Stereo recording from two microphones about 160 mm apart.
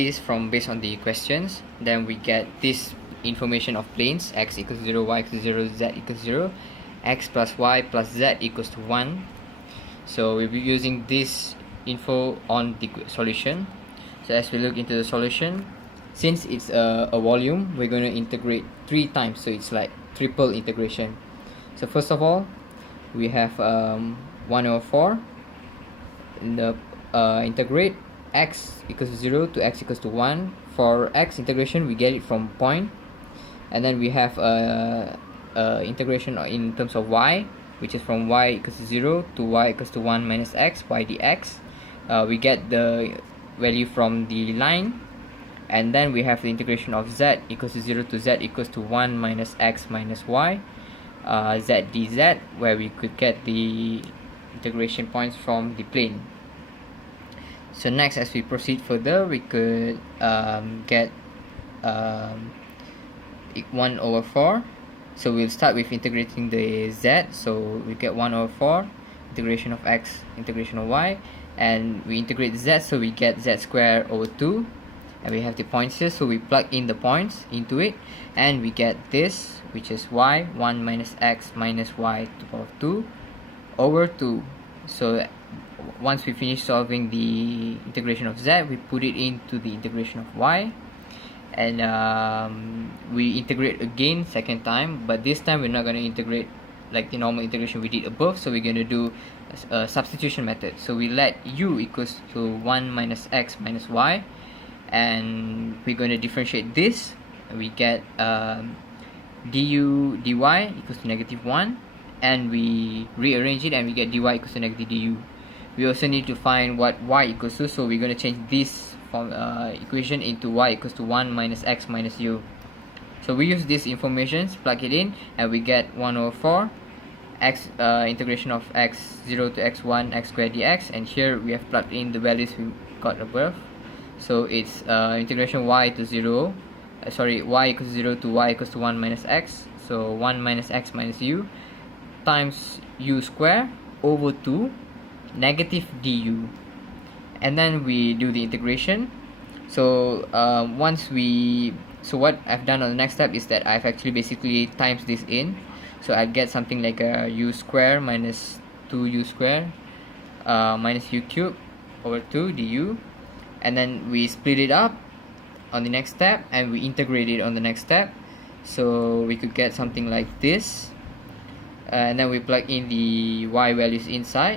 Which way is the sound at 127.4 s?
45° left (ahead or behind).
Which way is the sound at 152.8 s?
40° left (ahead or behind).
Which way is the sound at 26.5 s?
45° left (ahead or behind).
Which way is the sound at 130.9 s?
40° left (ahead or behind).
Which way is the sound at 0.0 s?
50° left (ahead or behind).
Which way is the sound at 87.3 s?
40° left (ahead or behind).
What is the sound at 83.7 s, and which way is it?
Speech, 40° left (ahead or behind).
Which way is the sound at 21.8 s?
35° left (ahead or behind).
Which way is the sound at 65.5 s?
45° left (ahead or behind).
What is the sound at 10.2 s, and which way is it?
Speech, 40° left (ahead or behind).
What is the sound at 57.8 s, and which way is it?
Speech, 50° left (ahead or behind).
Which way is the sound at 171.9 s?
50° left (ahead or behind).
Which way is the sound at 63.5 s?
50° left (ahead or behind).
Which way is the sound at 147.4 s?
45° left (ahead or behind).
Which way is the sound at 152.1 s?
45° left (ahead or behind).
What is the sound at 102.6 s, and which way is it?
Speech, 40° left (ahead or behind).